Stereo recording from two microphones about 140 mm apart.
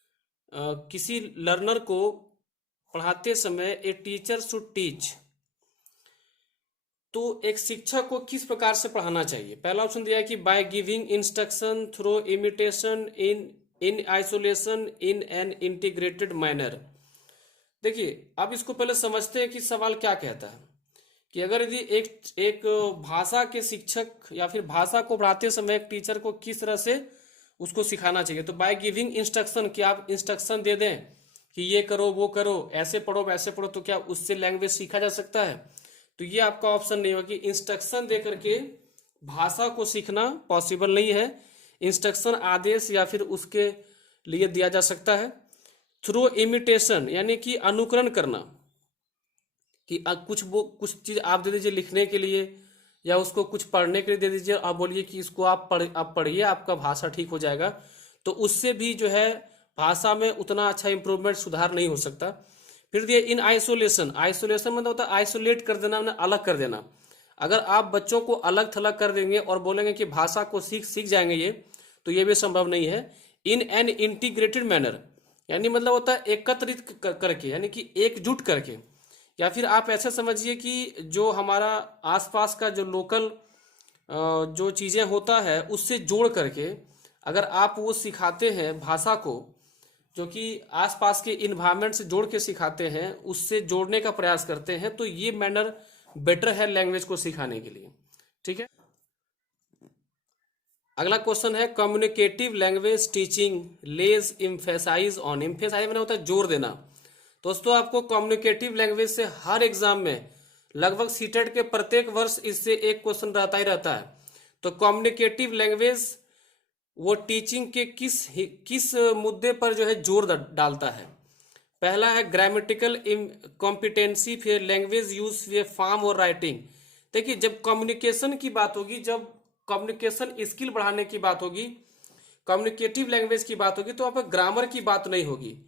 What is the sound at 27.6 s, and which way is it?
Speech, 65° left (ahead or behind).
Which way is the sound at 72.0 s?
30° left (ahead or behind).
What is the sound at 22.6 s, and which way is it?
Speech, 45° left (ahead or behind).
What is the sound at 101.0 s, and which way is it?
Speech, 40° left (ahead or behind).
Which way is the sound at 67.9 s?
25° left (ahead or behind).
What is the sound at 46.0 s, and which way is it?
Speech, 45° left (ahead or behind).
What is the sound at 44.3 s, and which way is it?
Speech, 35° left (ahead or behind).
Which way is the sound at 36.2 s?
60° left (ahead or behind).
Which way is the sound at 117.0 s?
45° left (ahead or behind).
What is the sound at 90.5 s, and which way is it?
Speech, 35° left (ahead or behind).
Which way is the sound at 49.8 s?
35° left (ahead or behind).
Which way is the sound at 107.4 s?
40° left (ahead or behind).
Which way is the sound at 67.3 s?
30° left (ahead or behind).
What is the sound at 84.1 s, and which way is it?
Speech, 35° left (ahead or behind).